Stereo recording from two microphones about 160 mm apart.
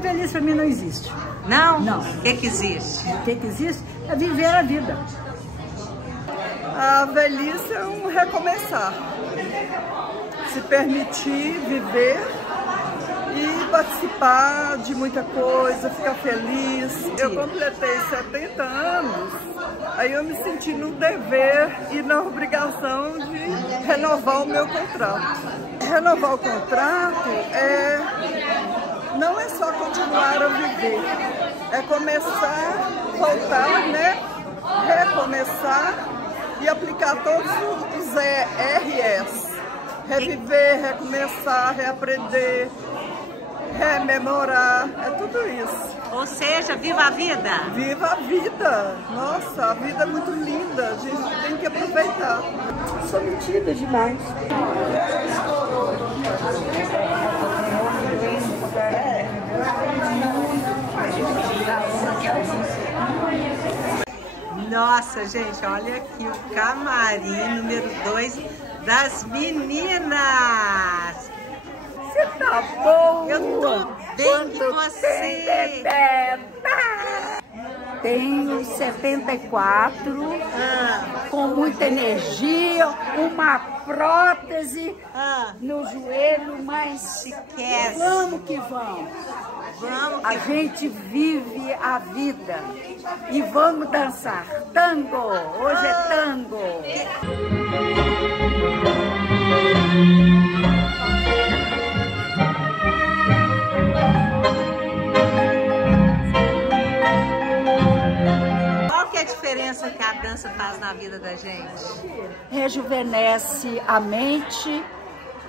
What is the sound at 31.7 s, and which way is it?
A man's voice, 20° right (ahead or behind).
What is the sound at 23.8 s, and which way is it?
A man's voice, 15° right (ahead or behind).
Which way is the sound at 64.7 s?
20° right (ahead or behind).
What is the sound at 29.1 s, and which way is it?
A man's voice, 20° right (ahead or behind).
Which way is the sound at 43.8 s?
15° right (ahead or behind).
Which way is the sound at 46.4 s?
10° right (ahead or behind).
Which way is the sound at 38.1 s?
20° right (ahead or behind).